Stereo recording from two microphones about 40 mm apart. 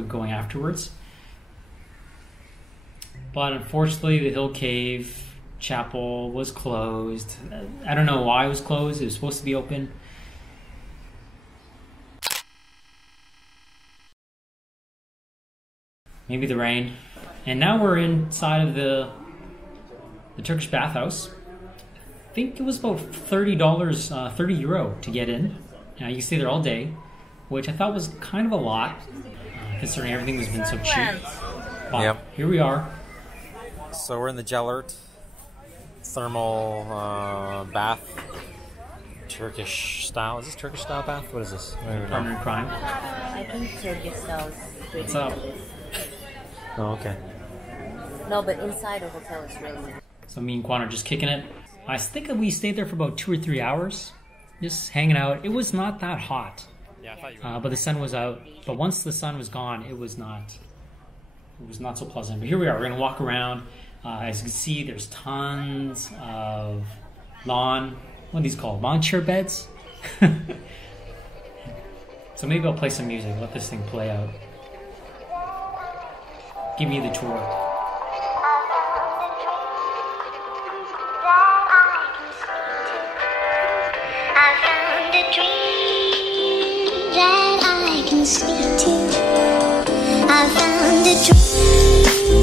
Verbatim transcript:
going afterwards. But unfortunately, the Hill Cave Chapel was closed. I don't know why it was closed. It was supposed to be open. Maybe the rain. And now we're inside of the the Turkish bathhouse. I think it was about thirty dollars, uh, thirty euro to get in. Uh, you can stay there all day, which I thought was kind of a lot, uh, considering everything has been so cheap. Wow. Yep. Here we are. So we're in the Gellert thermal uh, bath, Turkish style. Is this Turkish style bath? What is this? Partner in crime. I think Turkish style is pretty. What's up? Oh, okay. No, but inside the hotel is really. So me and Quan are just kicking it. I think we stayed there for about two or three hours, just hanging out. It was not that hot. Yeah, I thought you were. Uh, but the sun was out. But once the sun was gone, it was not. It was not so pleasant. But here we are. We're gonna walk around. Uh, as you can see, there's tons of lawn. What are these called? Lawn chair beds. So maybe I'll play some music. Let this thing play out. Give me the tour. I found a dream.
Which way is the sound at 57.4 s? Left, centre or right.
Centre.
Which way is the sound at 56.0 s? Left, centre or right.
Left.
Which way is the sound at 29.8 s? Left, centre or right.
Left.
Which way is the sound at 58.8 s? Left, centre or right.
Left.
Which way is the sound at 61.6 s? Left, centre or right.
Left.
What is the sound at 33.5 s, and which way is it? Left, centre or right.
Speech, centre.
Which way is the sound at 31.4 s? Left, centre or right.
Left.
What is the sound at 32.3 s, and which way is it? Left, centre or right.
Speech, centre.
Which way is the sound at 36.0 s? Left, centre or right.
Centre.